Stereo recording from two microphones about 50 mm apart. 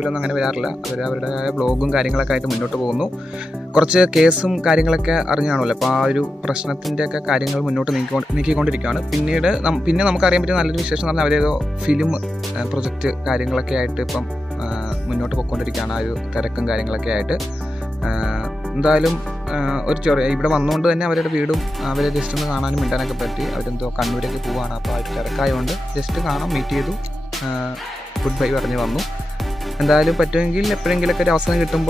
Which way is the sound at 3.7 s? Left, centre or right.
Centre.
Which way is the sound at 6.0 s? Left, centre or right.
Centre.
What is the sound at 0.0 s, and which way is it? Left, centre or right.
Speech, centre.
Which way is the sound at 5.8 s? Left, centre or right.
Centre.